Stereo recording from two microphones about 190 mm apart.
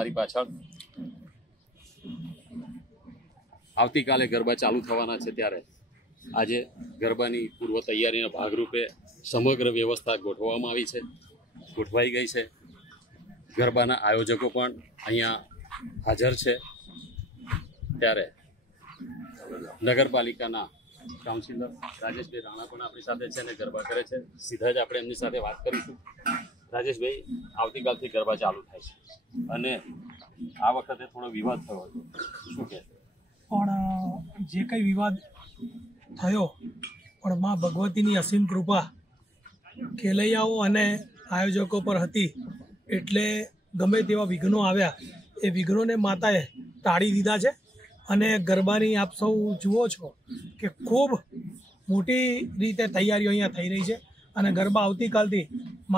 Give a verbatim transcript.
મારી પાછળ આવતીકાલે ગરબા ચાલુ થવાના છે ત્યારે આજે ગરબાની પૂર્વ તૈયારીના ભાગરૂપે સમગ્ર વ્યવસ્થા ગોઠવવામાં આવી છે, ગોઠવાઈ ગઈ છે। ગરબાના આયોજકો પણ અહીંયા હાજર છે। ત્યારે નગરપાલિકાના કાઉન્સિલર રાજેશભાઈ રાણા પણ આપણી સાથે છે અને ગરબા કરે છે। સીધા જ આપણે એમની સાથે વાત કરીશું। રાજેશભાઈ, આવતીકાલથી ગરબા ચાલુ થાય છે અને આ વખતે થોડો વિવાદ થયો હતો, શું કહેશો? પણ જે કંઈ વિવાદ થયો પણ માં ભગવતીની અસીમ કૃપા ખેલૈયાઓ અને આયોજકો પર હતી, એટલે ગમે તેવા વિઘ્નો આવ્યા એ વિઘ્નોને માતાએ ટાળી દીધા છે અને ગરબાની આપ સૌ જુઓ છો કે ખૂબ મોટી રીતે તૈયારીઓ અહીંયા થઈ રહી છે અને ગરબા આવતીકાલથી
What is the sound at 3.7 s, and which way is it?
Speech, 75° left (ahead or behind).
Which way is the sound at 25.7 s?
45° right (ahead or behind).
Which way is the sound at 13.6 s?
65° left (ahead or behind).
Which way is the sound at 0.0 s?
5° right (ahead or behind).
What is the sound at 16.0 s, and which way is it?
Speech, 75° left (ahead or behind).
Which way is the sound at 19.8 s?
80° left.